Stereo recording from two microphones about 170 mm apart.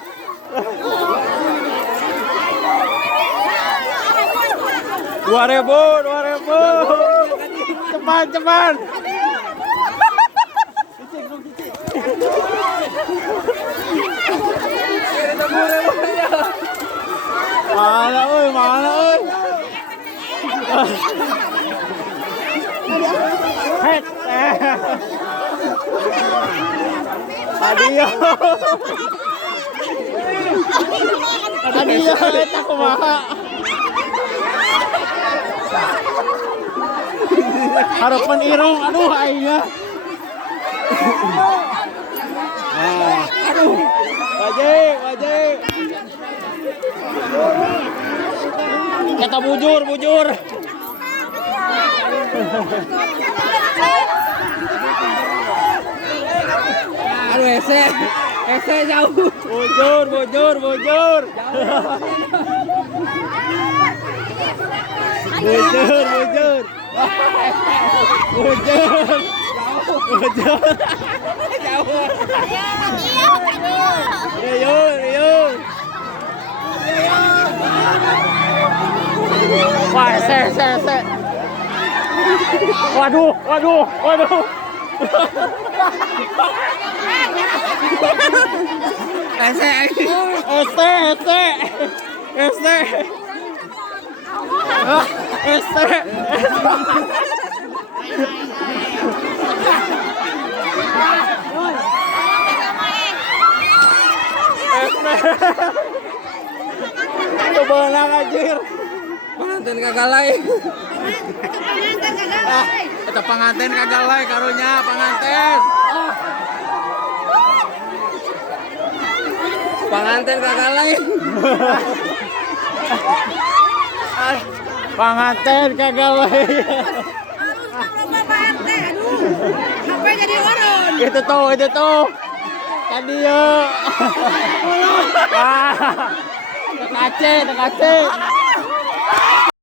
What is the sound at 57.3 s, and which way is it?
Speech, 40° right (ahead or behind).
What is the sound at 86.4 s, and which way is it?
Speech, 45° left (ahead or behind).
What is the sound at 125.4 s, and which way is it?
Speech, 25° left (ahead or behind).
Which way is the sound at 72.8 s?
20° right (ahead or behind).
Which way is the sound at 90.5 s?
35° left (ahead or behind).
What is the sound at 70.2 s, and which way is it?
Speech, 60° left (ahead or behind).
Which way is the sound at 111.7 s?
60° right (ahead or behind).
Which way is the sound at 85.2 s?
25° left (ahead or behind).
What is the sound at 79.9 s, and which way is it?
Speech, 5° left (ahead or behind).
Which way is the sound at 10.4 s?
10° left (ahead or behind).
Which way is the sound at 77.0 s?
60° left (ahead or behind).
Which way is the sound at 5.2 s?
5° left (ahead or behind).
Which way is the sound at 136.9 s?
35° left (ahead or behind).